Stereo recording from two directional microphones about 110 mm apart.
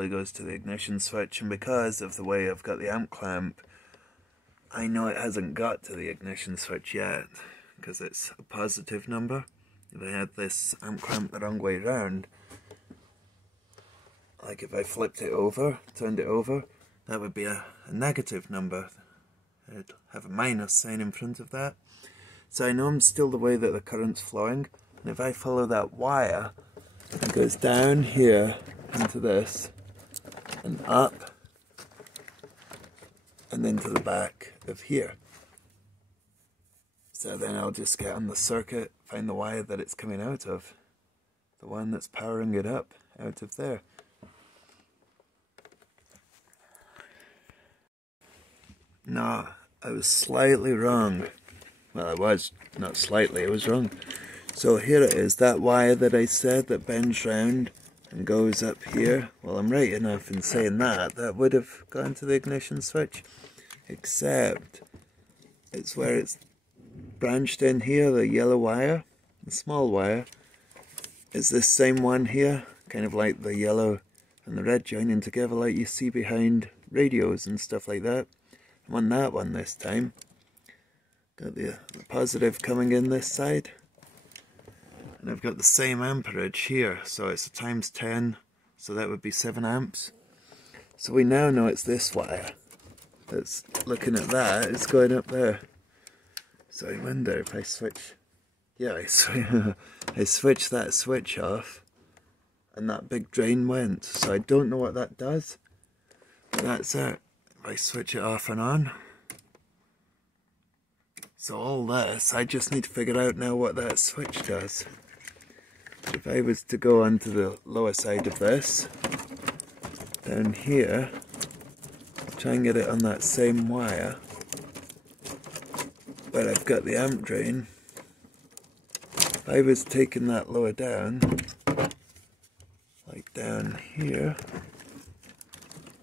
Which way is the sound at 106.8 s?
Centre (ahead or behind).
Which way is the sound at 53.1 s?
Centre (ahead or behind).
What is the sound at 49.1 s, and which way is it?
Speech, 20° right (ahead or behind).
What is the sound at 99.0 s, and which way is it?
Speech, 15° right (ahead or behind).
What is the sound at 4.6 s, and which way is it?
Speech, 10° right (ahead or behind).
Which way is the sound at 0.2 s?
5° left (ahead or behind).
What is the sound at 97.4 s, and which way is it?
Speech, 5° left (ahead or behind).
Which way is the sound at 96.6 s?
10° right (ahead or behind).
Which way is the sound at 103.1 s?
5° right (ahead or behind).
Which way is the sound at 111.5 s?
50° right (ahead or behind).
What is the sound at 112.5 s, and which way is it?
Speech, 10° left (ahead or behind).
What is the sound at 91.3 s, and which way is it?
Speech, 5° right (ahead or behind).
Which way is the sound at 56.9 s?
5° left (ahead or behind).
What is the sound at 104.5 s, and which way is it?
Speech, 10° left (ahead or behind).